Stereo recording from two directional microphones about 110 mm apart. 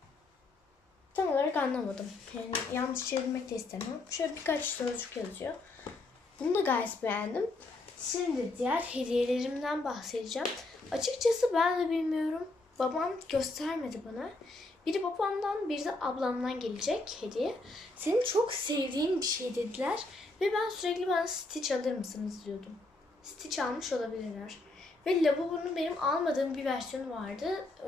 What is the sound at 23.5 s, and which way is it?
A woman's voice, centre (ahead or behind).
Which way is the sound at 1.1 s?
20° left (ahead or behind).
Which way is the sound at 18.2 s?
55° right (ahead or behind).